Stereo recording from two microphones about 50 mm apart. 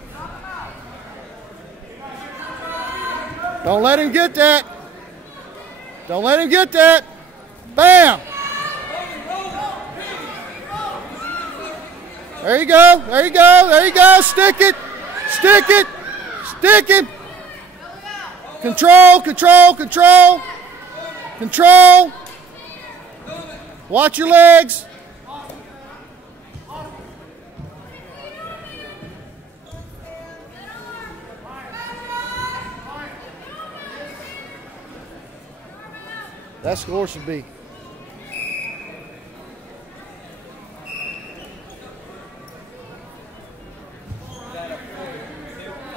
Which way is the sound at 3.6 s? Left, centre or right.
Right.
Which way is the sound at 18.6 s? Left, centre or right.
Right.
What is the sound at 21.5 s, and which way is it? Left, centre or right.
Speech, right.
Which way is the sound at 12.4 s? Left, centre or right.
Right.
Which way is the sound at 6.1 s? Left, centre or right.
Right.